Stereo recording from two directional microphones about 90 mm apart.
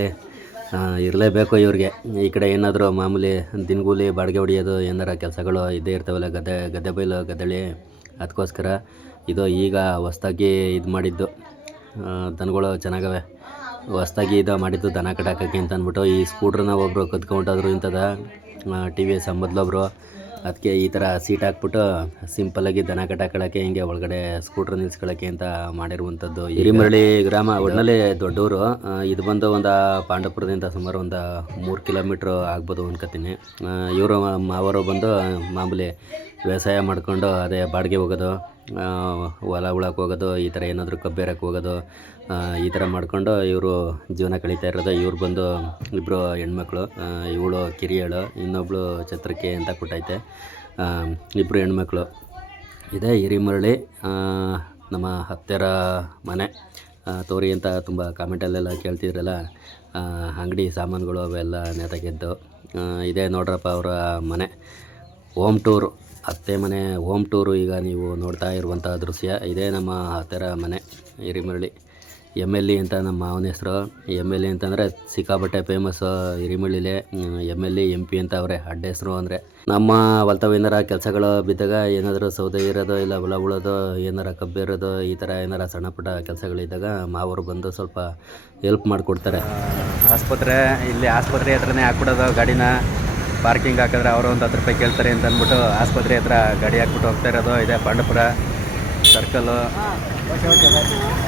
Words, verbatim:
ಇರಲೇಬೇಕು ಇವ್ರಿಗೆ. ಈ ಕಡೆ ಏನಾದರೂ ಮಾಮೂಲಿ ದಿನಗೂಲಿ ಬಾಡಿಗೆ ಹೊಡಿಯೋದು ಏನಾರ ಕೆಲಸಗಳು ಇದ್ದೇ ಇರ್ತಾವಲ್ಲ, ಗದ್ದೆ ಗದ್ದೆ ಬೈಲು ಗದ್ದೆಳಿ. ಅದಕ್ಕೋಸ್ಕರ ಇದು ಈಗ ಹೊಸ್ದಾಗಿ ಇದು ಮಾಡಿದ್ದು. ದನಗಳು ಚೆನ್ನಾಗವೆ, ಹೊಸ್ದಾಗಿ ಇದು ಮಾಡಿದ್ದು ದನ ಕಟ್ಟಾಕೋಕ್ಕೆ ಅಂತ ಅಂದ್ಬಿಟ್ಟು. ಈ ಸ್ಕೂಟ್ರನ್ನ ಒಬ್ಬರು ಕದ್ಕೊಂಡಾದ್ರು ಇಂಥದ ಟಿ ವಿ ಎಸ್ ಮೊದಲೊಬ್ಬರು. ಅದಕ್ಕೆ ಈ ಥರ ಸೀಟ್ ಹಾಕ್ಬಿಟ್ಟು ಸಿಂಪಲ್ಲಾಗಿ ದನ ಕಟ್ಟಾಕೊಳ್ಳೋಕ್ಕೆ ಹಿಂಗೆ ಒಳಗಡೆ ಸ್ಕೂಟ್ರ್ ನಿಲ್ಸ್ಕೊಳ್ಳೋಕ್ಕೆ ಅಂತ ಮಾಡಿರುವಂಥದ್ದು. ಹಿರಿಮರಳಿ ಗ್ರಾಮ ಒಟ್ಟಿನಲ್ಲಿ ದೊಡ್ಡವರು. ಇದು ಬಂದು ಒಂದು ಪಾಂಡವಪುರದಿಂದ ಸುಮಾರು ಒಂದು ಮೂರು ಕಿಲೋಮೀಟ್ರ್ ಆಗ್ಬೋದು ಅನ್ಕೋತೀನಿ. ಇವರು ಮಾವರು ಬಂದು ಮಾಮೂಲಿ ವ್ಯವಸಾಯ ಮಾಡ್ಕೊಂಡು ಅದೇ ಬಾಡಿಗೆ ಹೋಗೋದು, ಹೊಲ ಉಳಕ್ಕೆ ಹೋಗೋದು, ಈ ಥರ ಏನಾದರೂ ಕಬ್ಬೇರಕ್ಕೆ ಹೋಗೋದು, ಈ ಥರ ಮಾಡ್ಕೊಂಡು ಇವರು ಜೀವನ ಕಳೀತಾ ಇರೋದು. ಇವ್ರು ಬಂದು ಇಬ್ಬರು ಹೆಣ್ಮಕ್ಳು. ಇವಳು ಕಿರಿಯಳು, ಇನ್ನೊಬ್ಳು ಛತ್ರಕ್ಕೆ ಅಂತ ಕೊಟ್ಟೈತೆ. ಇಬ್ಬರು ಹೆಣ್ಮಕ್ಳು. ಇದೇ ಹಿರಿಮರಳಿ ನಮ್ಮ ಹತ್ತಿರ ಮನೆ. ತೋರಿ ಅಂತ ತುಂಬ ಕಾಮೆಂಟಲ್ಲೆಲ್ಲ ಕೇಳ್ತಿದ್ರಲ್ಲ, ಅಂಗಡಿ ಸಾಮಾನುಗಳು ಅವೆಲ್ಲ ನೇತಾಗಿದ್ದು. ಇದೇ ನೋಡ್ರಪ್ಪ ಅವರ ಮನೆ. ಹೋಮ್ ಟೂರು, ಅತ್ತೆ ಮನೆ ಹೋಮ್ ಟೂರು ಈಗ ನೀವು ನೋಡ್ತಾ ಇರುವಂಥ ದೃಶ್ಯ. ಇದೇ ನಮ್ಮ ಹತ್ತಿರ ಮನೆ ಹಿರಿಮರಳಿ. ಎಮ್ ಎಲ್ ಇ ಅಂತ ನಮ್ಮ ಮಾವನ ಹೆಸರು. ಎಮ್ ಎಲ್ ಇ ಅಂತಂದರೆ ಸಿಕ್ಕಾಬಟ್ಟೆ famous ಹಿರಿಮರಳಿಲೇ. M L E M P ಅಂತ ಅವರೇ ಅಡ್ಡ ಹೆಸರು. ಅಂದರೆ ನಮ್ಮ ಹೊಲ್ತಾವ ಏನಾರ ಕೆಲಸಗಳು ಬಿದ್ದಾಗ ಏನಾದರೂ ಸೌದೆ ಇರೋದು, ಇಲ್ಲ ಹೊಲ ಉಳೋದು, ಏನಾರ ಕಬ್ಬಿರೋದು, ಈ ಥರ ಏನಾರ ಸಣ್ಣ ಪುಟ್ಟ ಕೆಲಸಗಳಿದ್ದಾಗ ಮಾವರು ಬಂದು ಸ್ವಲ್ಪ ಹೆಲ್ಪ್ ಮಾಡಿಕೊಡ್ತಾರೆ. ಆಸ್ಪತ್ರೆ, ಇಲ್ಲಿ ಆಸ್ಪತ್ರೆ ಹತ್ರನೇ ಹಾಕ್ಬಿಡೋದು ಗಾಡಿನ. ಪಾರ್ಕಿಂಗ್ ಹಾಕಿದ್ರೆ ಅವರು ಒಂದು ಹತ್ತು ರೂಪಾಯಿ ಕೇಳ್ತಾರೆ ಅಂತ ಅಂದ್ಬಿಟ್ಟು ಆಸ್ಪತ್ರೆ ಹತ್ರ ಗಾಡಿ ಹಾಕ್ಬಿಟ್ಟು ಹೋಗ್ತಾ ಇರೋದು. ಇದೆ ಪಾಂಡವಪುರ ಸರ್ಕಲ್ಲು.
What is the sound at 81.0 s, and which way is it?
Speech, 25° right (ahead or behind).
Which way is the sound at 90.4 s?
10° left (ahead or behind).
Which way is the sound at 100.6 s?
45° right (ahead or behind).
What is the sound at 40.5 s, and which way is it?
Speech, 15° right (ahead or behind).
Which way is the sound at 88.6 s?
25° right (ahead or behind).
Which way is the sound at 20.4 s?
20° right (ahead or behind).